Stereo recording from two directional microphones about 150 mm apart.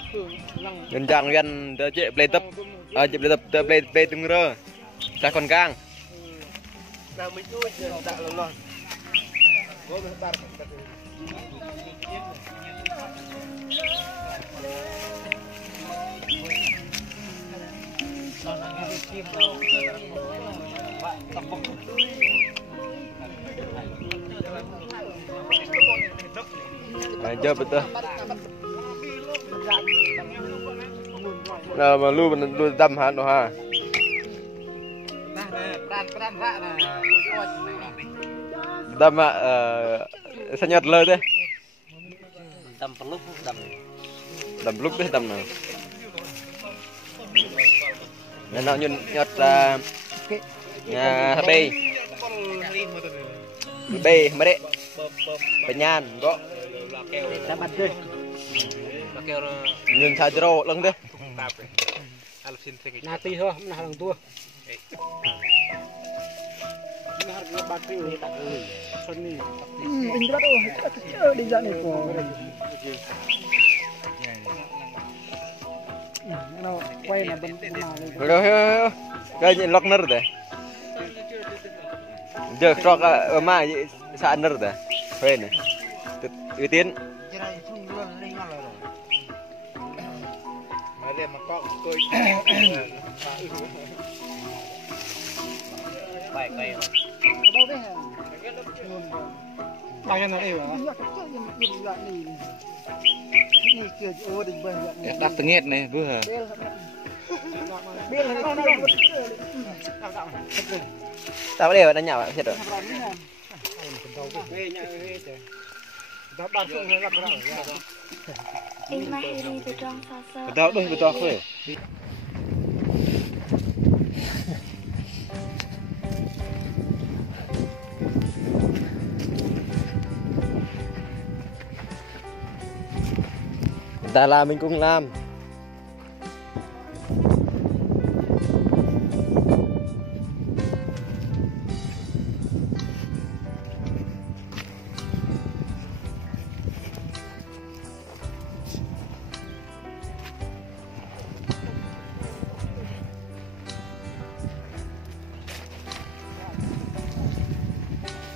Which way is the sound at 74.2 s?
55° right (ahead or behind).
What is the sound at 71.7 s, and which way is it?
Speech, 50° right (ahead or behind).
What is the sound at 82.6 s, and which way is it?
Speech, 5° left (ahead or behind).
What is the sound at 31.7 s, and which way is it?
A man's voice, 10° left (ahead or behind).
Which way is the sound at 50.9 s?
Centre (ahead or behind).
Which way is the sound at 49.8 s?
20° right (ahead or behind).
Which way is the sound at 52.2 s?
60° right (ahead or behind).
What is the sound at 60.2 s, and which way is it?
Speech, 20° left (ahead or behind).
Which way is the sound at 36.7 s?
70° right (ahead or behind).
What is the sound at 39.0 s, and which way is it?
Speech, 5° left (ahead or behind).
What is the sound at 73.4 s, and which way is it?
Music, 90° right.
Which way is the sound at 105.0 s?
60° right (ahead or behind).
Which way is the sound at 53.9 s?
15° left (ahead or behind).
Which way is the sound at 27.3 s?
10° left (ahead or behind).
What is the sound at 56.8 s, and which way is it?
Music, 50° right (ahead or behind).